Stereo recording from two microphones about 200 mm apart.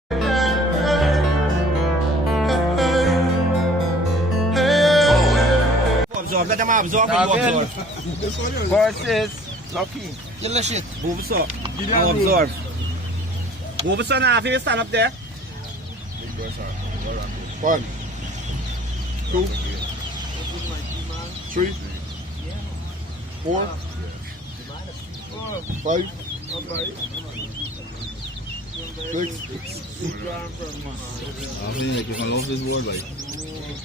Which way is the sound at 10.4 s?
35° right (ahead or behind).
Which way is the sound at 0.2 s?
Centre (ahead or behind).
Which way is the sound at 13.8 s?
60° right (ahead or behind).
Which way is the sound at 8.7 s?
Centre (ahead or behind).